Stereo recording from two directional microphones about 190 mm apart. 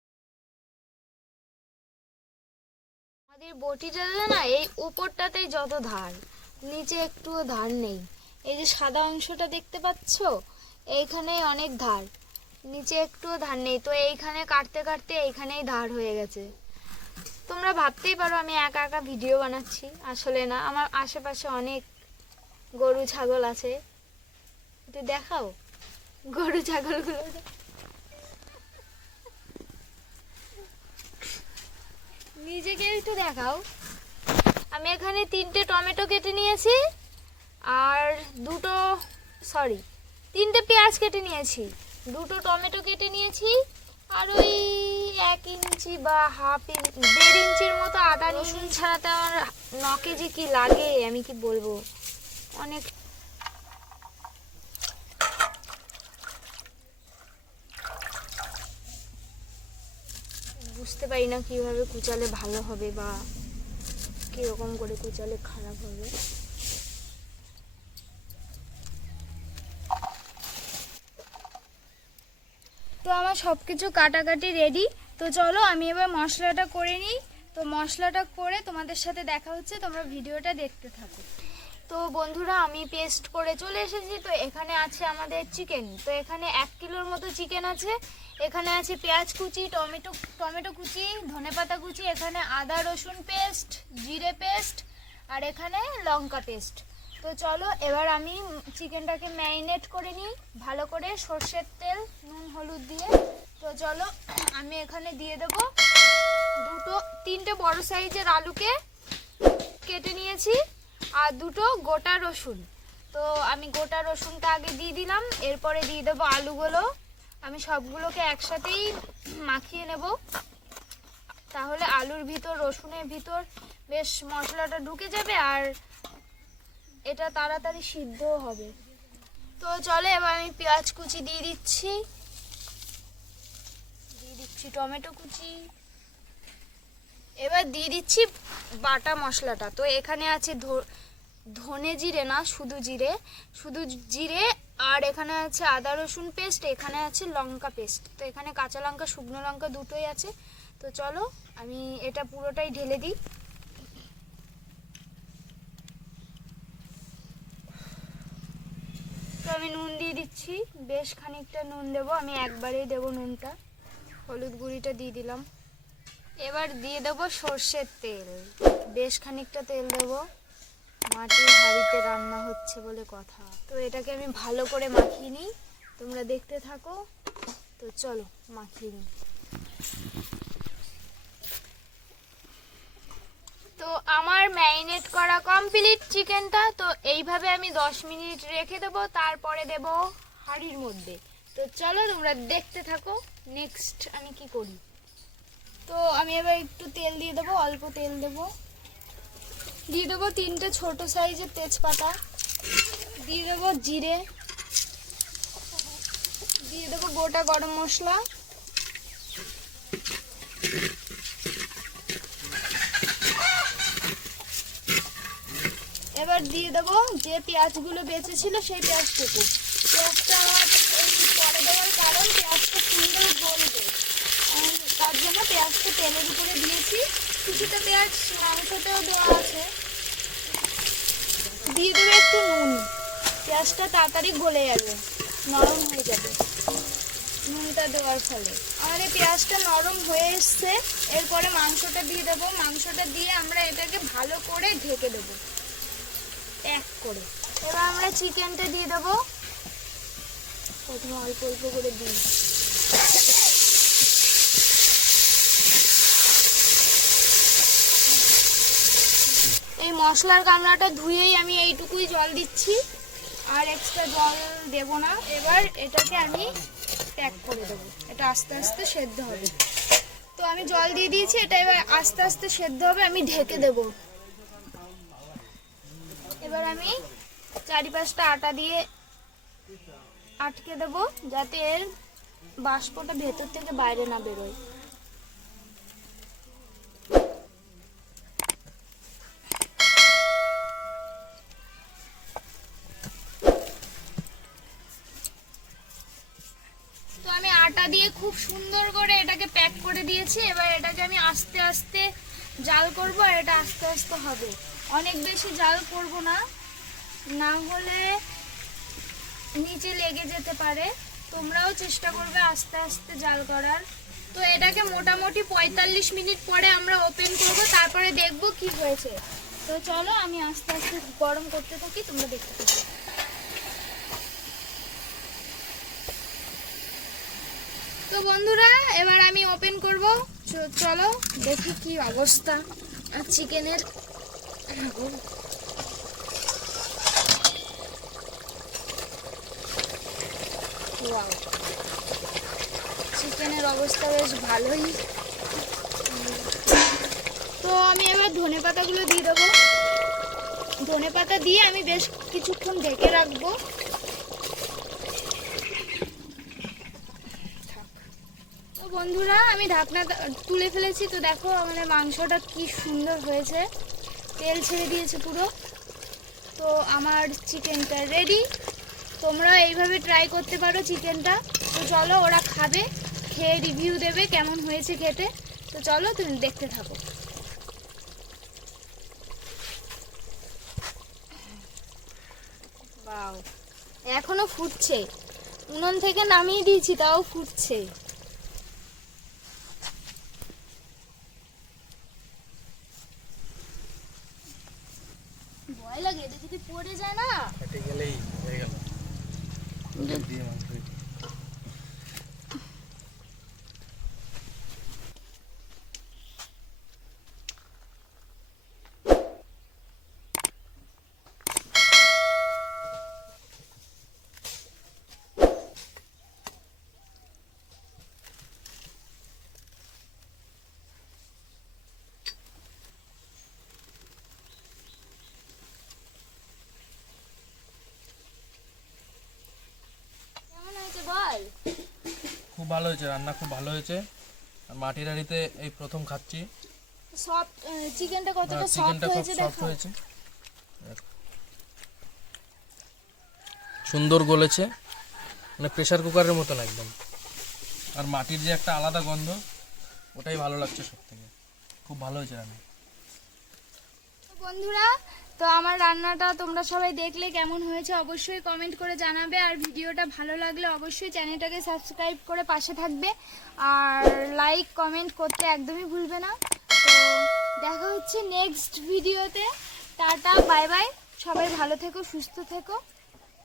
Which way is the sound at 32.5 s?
60° right (ahead or behind).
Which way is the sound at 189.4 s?
Centre (ahead or behind).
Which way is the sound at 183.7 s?
Centre (ahead or behind).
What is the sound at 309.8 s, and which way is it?
Speech, 45° right (ahead or behind).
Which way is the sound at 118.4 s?
Centre (ahead or behind).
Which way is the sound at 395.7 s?
5° left (ahead or behind).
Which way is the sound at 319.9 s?
30° right (ahead or behind).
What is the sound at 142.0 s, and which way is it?
A woman's voice, 5° right (ahead or behind).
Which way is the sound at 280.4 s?
15° right (ahead or behind).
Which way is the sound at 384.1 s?
15° right (ahead or behind).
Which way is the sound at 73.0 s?
Centre (ahead or behind).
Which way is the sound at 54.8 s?
10° right (ahead or behind).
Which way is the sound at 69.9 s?
5° right (ahead or behind).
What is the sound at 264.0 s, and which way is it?
A woman's voice, 40° right (ahead or behind).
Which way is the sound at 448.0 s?
5° right (ahead or behind).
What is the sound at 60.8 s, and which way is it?
Speech, centre (ahead or behind).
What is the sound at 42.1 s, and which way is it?
Speech, 20° right (ahead or behind).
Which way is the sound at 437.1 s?
25° right (ahead or behind).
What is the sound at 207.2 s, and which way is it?
Speech, 35° right (ahead or behind).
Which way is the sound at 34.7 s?
5° right (ahead or behind).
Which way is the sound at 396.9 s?
15° left (ahead or behind).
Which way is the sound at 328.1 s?
50° right (ahead or behind).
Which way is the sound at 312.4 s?
50° right (ahead or behind).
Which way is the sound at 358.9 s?
50° right (ahead or behind).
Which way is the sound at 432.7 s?
10° right (ahead or behind).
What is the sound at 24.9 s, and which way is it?
A woman's voice, 5° right (ahead or behind).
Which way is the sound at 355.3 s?
10° right (ahead or behind).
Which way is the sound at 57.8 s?
5° right (ahead or behind).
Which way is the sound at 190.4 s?
25° right (ahead or behind).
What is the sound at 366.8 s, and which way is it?
Speech, 50° right (ahead or behind).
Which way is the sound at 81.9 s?
5° right (ahead or behind).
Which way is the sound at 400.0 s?
Centre (ahead or behind).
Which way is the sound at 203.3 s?
35° right (ahead or behind).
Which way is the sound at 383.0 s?
5° right (ahead or behind).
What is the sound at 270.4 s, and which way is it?
A woman's voice, 45° right (ahead or behind).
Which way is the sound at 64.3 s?
Centre (ahead or behind).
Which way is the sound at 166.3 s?
Centre (ahead or behind).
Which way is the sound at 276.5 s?
15° right (ahead or behind).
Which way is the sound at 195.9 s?
30° right (ahead or behind).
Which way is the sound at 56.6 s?
5° right (ahead or behind).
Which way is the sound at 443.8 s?
25° left (ahead or behind).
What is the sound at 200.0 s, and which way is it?
A woman's voice, 20° right (ahead or behind).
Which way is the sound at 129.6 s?
Centre (ahead or behind).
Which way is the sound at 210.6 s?
Centre (ahead or behind).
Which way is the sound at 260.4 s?
20° right (ahead or behind).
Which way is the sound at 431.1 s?
10° right (ahead or behind).